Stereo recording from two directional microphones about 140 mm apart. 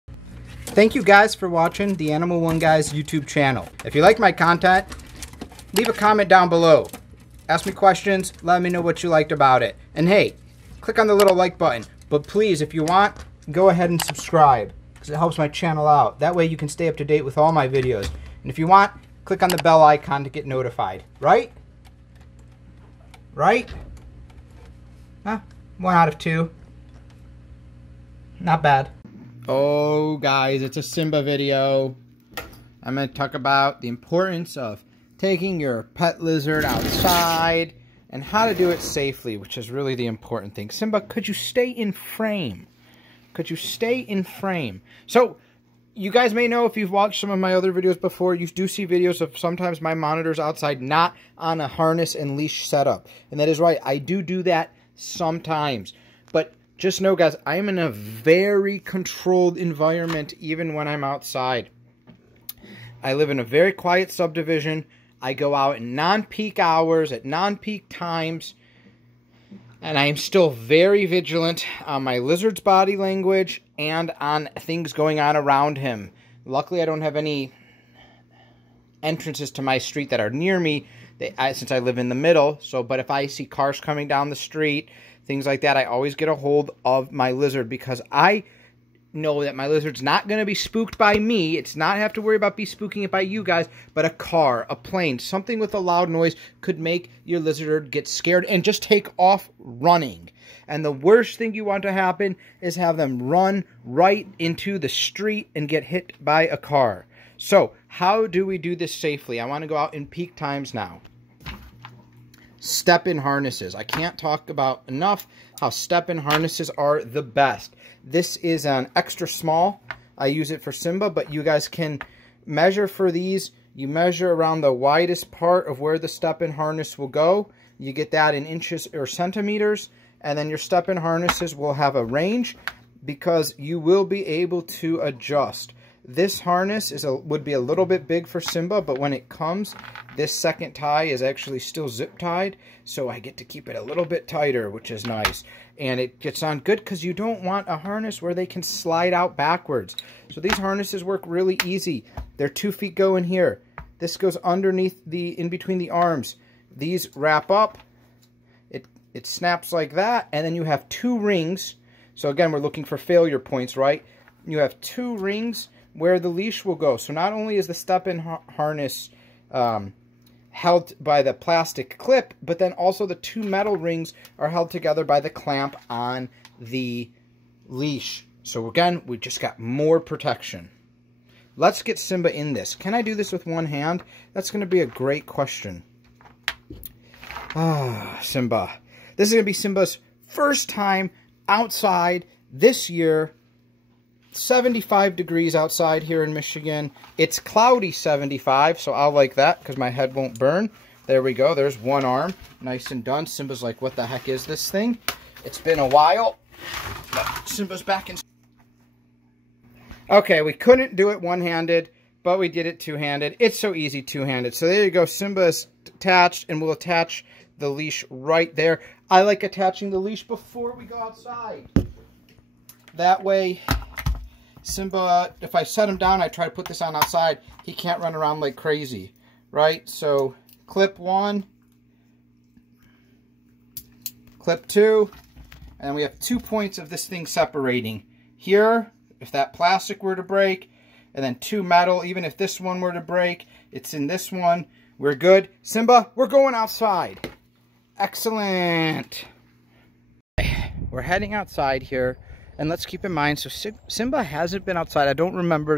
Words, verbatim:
Thank you guys for watching the Animal One Guys YouTube channel. If you like my content, leave a comment down below. Ask me questions, let me know what you liked about it. And hey, click on the little like button. But please, if you want, go ahead and subscribe, because it helps my channel out. That way you can stay up to date with all my videos. And if you want, click on the bell icon to get notified. Right? Right? Huh? One out of two. Not bad. Oh guys, it's a Simba video. I'm going to talk about the importance of taking your pet lizard outside and how to do it safely, which is really the important thing. Simba, could you stay in frame? Could you stay in frame? So, you guys may know if you've watched some of my other videos before, you do see videos of sometimes my monitors outside not on a harness and leash setup. And that is right, I do do that sometimes. But just know, guys, I am in a very controlled environment even when I'm outside. I live in a very quiet subdivision. I go out in non-peak hours, at non-peak times, and I am still very vigilant on my lizard's body language and on things going on around him. Luckily, I don't have any entrances to my street that are near me, they, I, since I live in the middle. So, but if I see cars coming down the street, things like that, I always get a hold of my lizard, because I know that my lizard's not going to be spooked by me. It's not have to worry about be spooking it by you guys, but a car, a plane, something with a loud noise could make your lizard get scared and just take off running. And the worst thing you want to happen is have them run right into the street and get hit by a car. So, how do we do this safely? I want to go out in peak times now. Step-in harnesses. I can't talk about enough how step-in harnesses are the best. This is an extra small. I use it for Simba, but you guys can measure for these. You measure around the widest part of where the step-in harness will go. You get that in inches or centimeters, and then your step-in harnesses will have a range because you will be able to adjust. This harness is a, would be a little bit big for Simba, but when it comes, this second tie is actually still zip tied, so I get to keep it a little bit tighter, which is nice. And it gets on good because you don't want a harness where they can slide out backwards. So these harnesses work really easy. They're two feet go in here. This goes underneath the, in between the arms. These wrap up. It, it snaps like that, and then you have two rings. So again, we're looking for failure points, right? You have two rings where the leash will go. So not only is the step-in ha harness um, held by the plastic clip, but then also the two metal rings are held together by the clamp on the leash. So again, we just got more protection. Let's get Simba in this. Can I do this with one hand? That's going to be a great question. Ah, Simba. This is going to be Simba's first time outside this year. seventy-five degrees outside here in Michigan. It's cloudy seventy-five, so I'll like that because my head won't burn. There we go. There's one arm. Nice and done. Simba's like, what the heck is this thing? It's been a while. But Simba's back in. Okay, we couldn't do it one-handed, but we did it two-handed. It's so easy two-handed. So there you go. Simba is attached, and we'll attach the leash right there. I like attaching the leash before we go outside. That way, Simba, if I set him down, I try to put this on outside, he can't run around like crazy, right? So, clip one, clip two, and we have two points of this thing separating. Here, if that plastic were to break, and then two metal, even if this one were to break, it's in this one. We're good. Simba, we're going outside. Excellent. We're heading outside here. And let's keep in mind, so Simba hasn't been outside. I don't remember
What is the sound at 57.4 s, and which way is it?
Speech, 25° right (ahead or behind).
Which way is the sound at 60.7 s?
15° right (ahead or behind).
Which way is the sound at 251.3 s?
15° right (ahead or behind).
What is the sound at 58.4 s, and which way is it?
Speech, 25° right (ahead or behind).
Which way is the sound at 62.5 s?
30° left (ahead or behind).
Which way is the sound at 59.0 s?
50° right (ahead or behind).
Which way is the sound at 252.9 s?
Centre (ahead or behind).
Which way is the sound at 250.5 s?
5° left (ahead or behind).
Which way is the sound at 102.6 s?
30° left (ahead or behind).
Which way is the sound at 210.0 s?
15° left (ahead or behind).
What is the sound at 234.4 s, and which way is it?
Speech, 20° right (ahead or behind).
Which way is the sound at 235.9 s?
30° right (ahead or behind).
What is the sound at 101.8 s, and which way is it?
Speech, 5° left (ahead or behind).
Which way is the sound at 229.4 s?
25° right (ahead or behind).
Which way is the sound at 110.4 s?
15° right (ahead or behind).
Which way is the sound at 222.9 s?
40° right (ahead or behind).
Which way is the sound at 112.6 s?
30° right (ahead or behind).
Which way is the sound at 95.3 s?
25° right (ahead or behind).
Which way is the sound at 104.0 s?
15° left (ahead or behind).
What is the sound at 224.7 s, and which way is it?
Speech, 35° right (ahead or behind).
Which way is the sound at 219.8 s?
45° right (ahead or behind).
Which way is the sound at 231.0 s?
40° right (ahead or behind).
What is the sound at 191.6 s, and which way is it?
Speech, 30° left (ahead or behind).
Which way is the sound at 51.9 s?
25° left (ahead or behind).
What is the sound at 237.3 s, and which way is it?
Speech, 15° left (ahead or behind).